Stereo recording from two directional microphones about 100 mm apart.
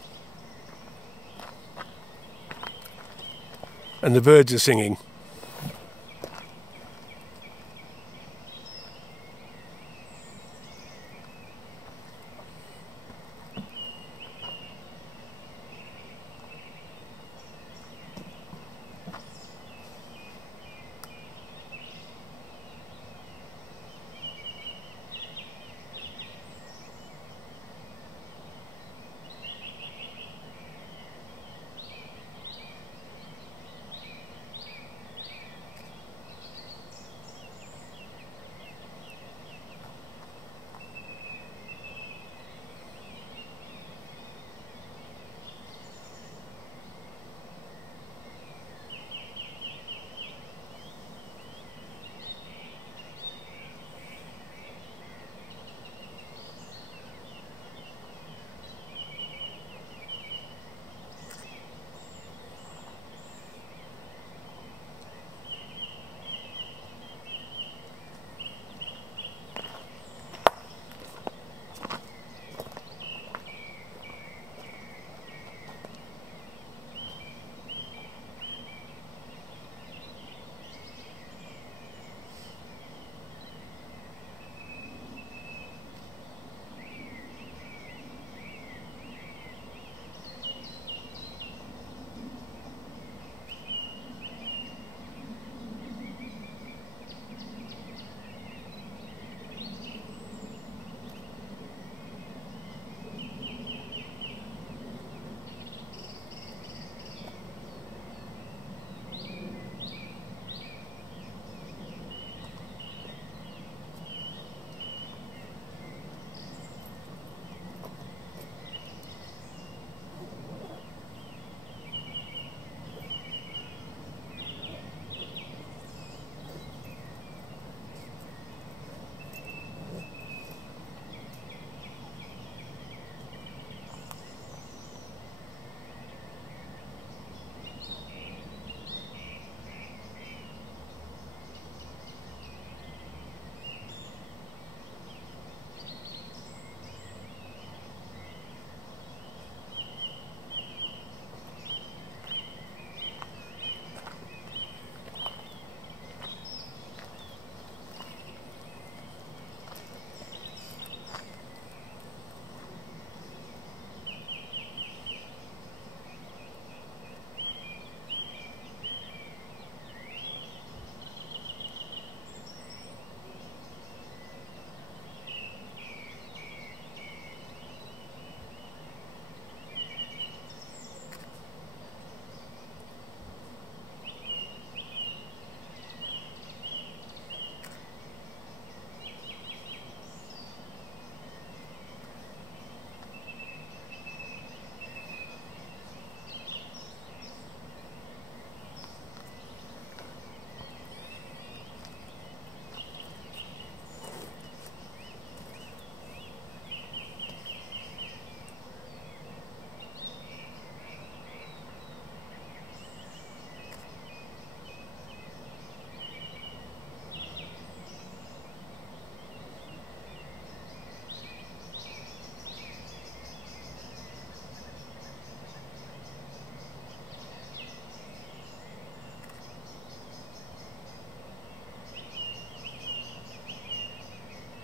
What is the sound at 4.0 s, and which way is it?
Speech, centre (ahead or behind).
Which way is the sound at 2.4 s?
20° left (ahead or behind).